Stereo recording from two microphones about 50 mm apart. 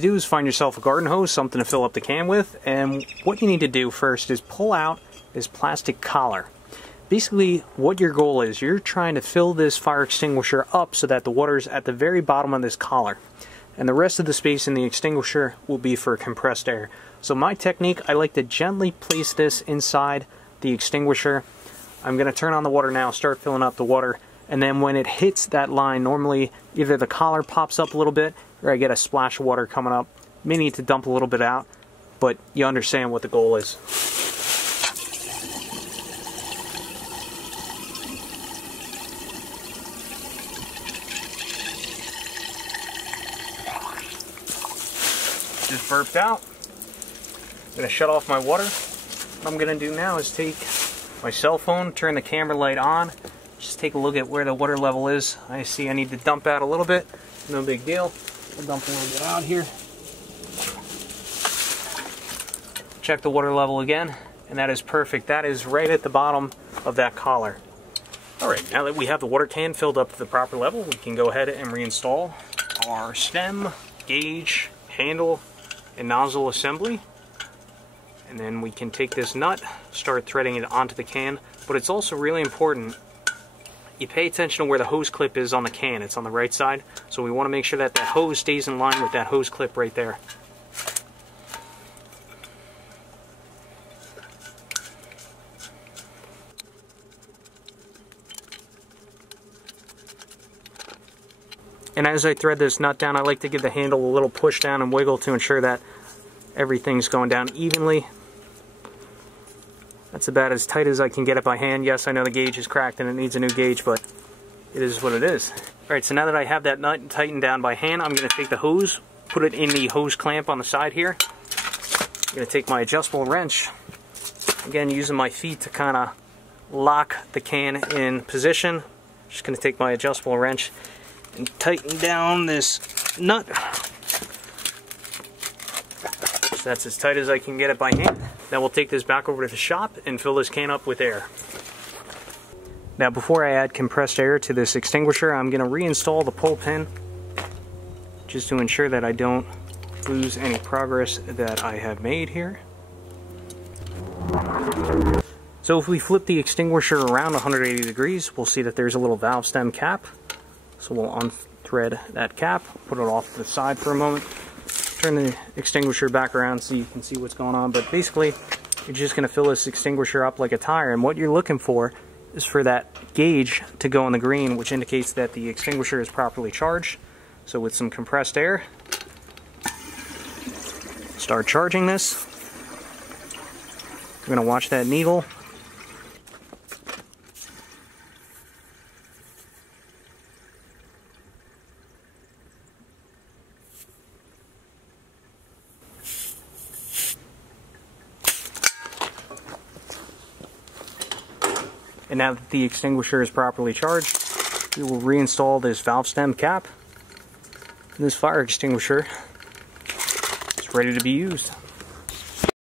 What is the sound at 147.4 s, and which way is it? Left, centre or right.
Music, right.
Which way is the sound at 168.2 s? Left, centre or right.
Right.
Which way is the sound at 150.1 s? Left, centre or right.
Right.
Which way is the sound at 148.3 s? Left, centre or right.
Centre.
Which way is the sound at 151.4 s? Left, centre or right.
Centre.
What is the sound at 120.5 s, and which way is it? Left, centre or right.
Speech, right.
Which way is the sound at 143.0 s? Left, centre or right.
Right.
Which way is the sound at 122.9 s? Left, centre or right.
Right.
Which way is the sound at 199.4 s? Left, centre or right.
Right.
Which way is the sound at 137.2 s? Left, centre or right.
Right.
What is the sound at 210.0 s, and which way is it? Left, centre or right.
Crumpling, centre.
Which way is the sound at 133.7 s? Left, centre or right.
Centre.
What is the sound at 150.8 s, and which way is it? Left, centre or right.
Speech, centre.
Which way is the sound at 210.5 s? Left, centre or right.
Centre.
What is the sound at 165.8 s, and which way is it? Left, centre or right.
Speech, centre.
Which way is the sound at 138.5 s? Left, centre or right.
Centre.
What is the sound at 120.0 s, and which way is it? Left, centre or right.
Speech, centre.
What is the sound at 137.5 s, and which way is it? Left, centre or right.
Speech, right.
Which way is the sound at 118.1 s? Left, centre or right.
Right.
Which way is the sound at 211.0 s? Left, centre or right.
Right.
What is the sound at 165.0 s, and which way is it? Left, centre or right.
Speech, right.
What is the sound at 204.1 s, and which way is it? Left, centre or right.
Coin, centre.